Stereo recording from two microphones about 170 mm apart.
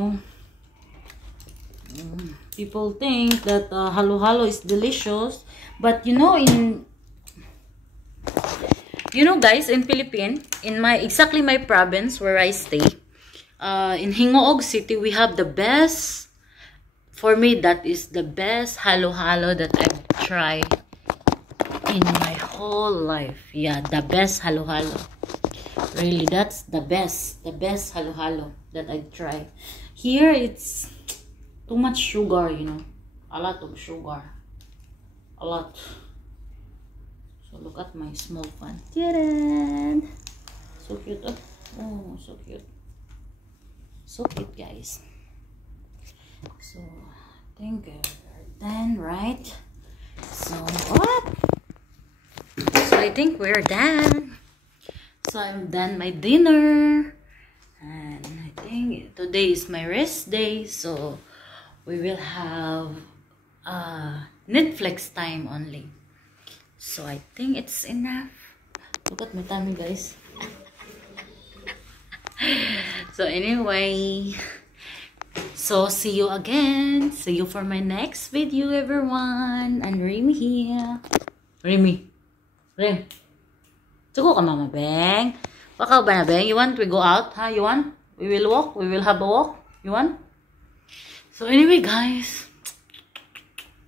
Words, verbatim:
People think that uh, halo-halo is delicious, but you know, in you know guys, in Philippines, in my exactly my province where I stay, uh, in Hingoog City, we have the best. For me, that is the best halo-halo that I've tried in my whole life. Yeah, the best halo-halo. Really, that's the best, the best halo-halo that I've tried. Here, it's too much sugar, you know, a lot of sugar, a lot. So look at my small fan. Ta-da! So cute. Oh, oh, so cute. So cute, guys. So I think we're done, right? So what? So I think we're done. So I'm done my dinner, and I think today is my rest day. So we will have uh, Netflix time only. So I think it's enough. Look at my tummy, guys. So anyway, so see you again. See you for my next video, everyone. And Remy here. Remy. Rem. Sugo ka, Mama Beng. Baka ba na, Beng? You want we go out? Huh? You want? We will walk? We will have a walk? You want? So anyway, guys,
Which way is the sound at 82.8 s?
35° left (ahead or behind).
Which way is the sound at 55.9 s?
Centre (ahead or behind).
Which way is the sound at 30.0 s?
10° right (ahead or behind).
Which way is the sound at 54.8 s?
5° right (ahead or behind).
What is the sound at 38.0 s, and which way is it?
A woman's voice, centre (ahead or behind).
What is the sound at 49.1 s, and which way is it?
A woman's voice, 5° right (ahead or behind).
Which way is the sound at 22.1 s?
10° left (ahead or behind).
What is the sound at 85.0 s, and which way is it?
A woman's voice, 10° left (ahead or behind).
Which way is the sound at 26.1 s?
Centre (ahead or behind).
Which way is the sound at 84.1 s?
40° left (ahead or behind).